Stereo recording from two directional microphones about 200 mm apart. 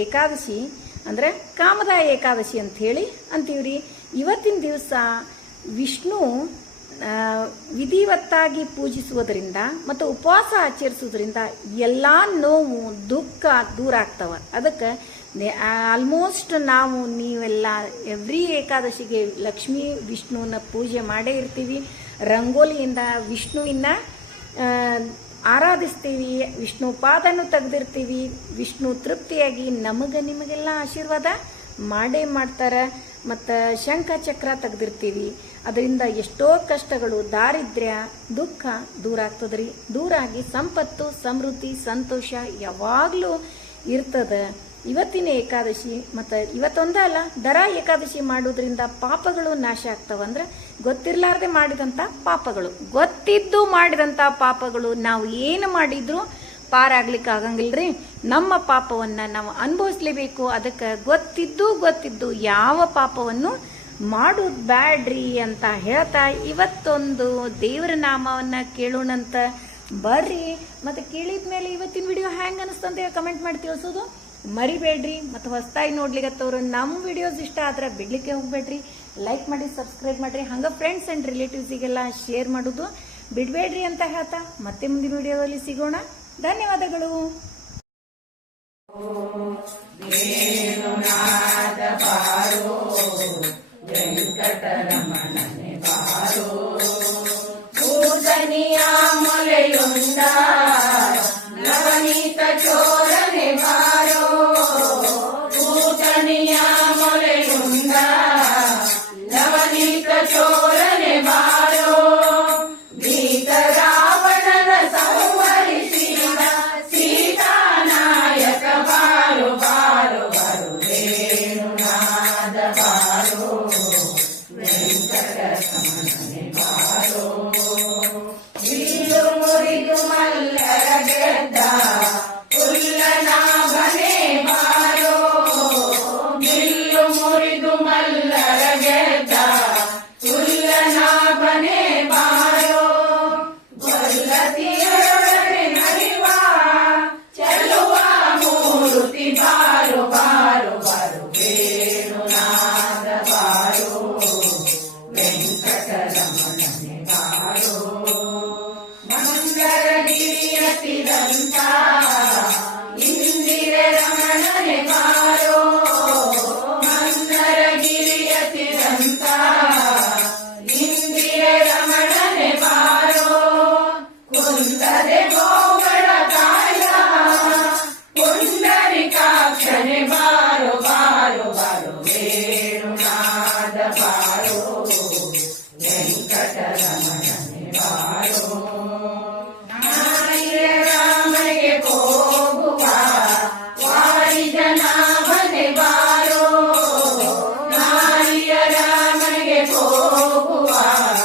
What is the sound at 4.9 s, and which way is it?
A woman's voice, 20° left (ahead or behind).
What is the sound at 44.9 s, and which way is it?
A woman's voice, 25° left (ahead or behind).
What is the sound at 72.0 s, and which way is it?
A woman's voice, centre (ahead or behind).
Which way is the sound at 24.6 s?
15° left (ahead or behind).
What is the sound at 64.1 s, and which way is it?
A woman's voice, 20° left (ahead or behind).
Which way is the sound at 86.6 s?
10° left (ahead or behind).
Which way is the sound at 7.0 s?
20° left (ahead or behind).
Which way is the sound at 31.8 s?
20° left (ahead or behind).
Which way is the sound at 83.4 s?
10° left (ahead or behind).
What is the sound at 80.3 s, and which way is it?
A woman's voice, centre (ahead or behind).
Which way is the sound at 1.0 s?
20° left (ahead or behind).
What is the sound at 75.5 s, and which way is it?
A woman's voice, 5° left (ahead or behind).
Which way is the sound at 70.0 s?
10° left (ahead or behind).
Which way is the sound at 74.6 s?
30° right (ahead or behind).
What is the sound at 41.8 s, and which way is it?
A woman's voice, 10° left (ahead or behind).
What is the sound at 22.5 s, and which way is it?
A woman's voice, 20° left (ahead or behind).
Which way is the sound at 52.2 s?
5° left (ahead or behind).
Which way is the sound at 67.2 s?
5° left (ahead or behind).